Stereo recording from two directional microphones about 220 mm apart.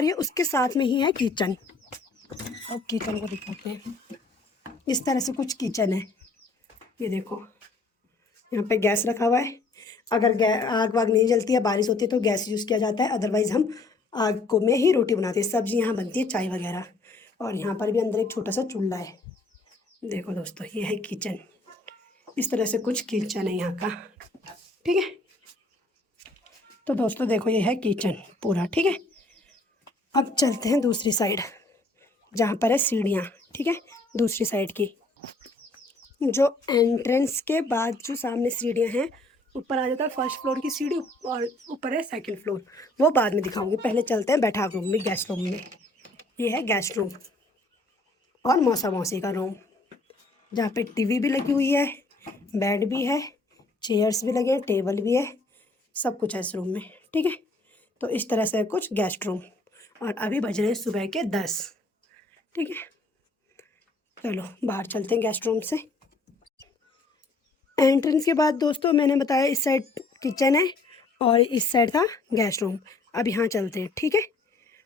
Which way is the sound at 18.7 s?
15° left (ahead or behind).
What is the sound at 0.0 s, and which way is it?
Speech, 15° left (ahead or behind).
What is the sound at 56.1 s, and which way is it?
A woman's voice, 5° left (ahead or behind).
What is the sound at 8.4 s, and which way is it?
Speech, 10° left (ahead or behind).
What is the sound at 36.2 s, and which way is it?
Speech, 10° left (ahead or behind).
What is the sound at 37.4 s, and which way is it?
Speech, 10° left (ahead or behind).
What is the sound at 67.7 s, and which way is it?
Speech, 15° left (ahead or behind).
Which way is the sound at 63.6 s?
10° left (ahead or behind).